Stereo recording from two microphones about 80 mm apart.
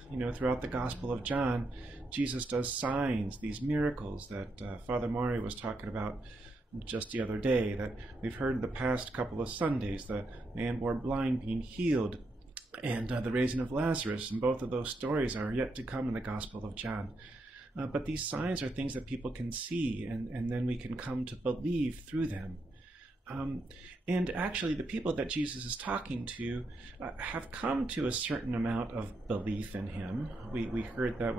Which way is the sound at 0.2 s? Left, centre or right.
Centre.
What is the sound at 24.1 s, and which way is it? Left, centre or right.
Speech, centre.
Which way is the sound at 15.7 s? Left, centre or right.
Centre.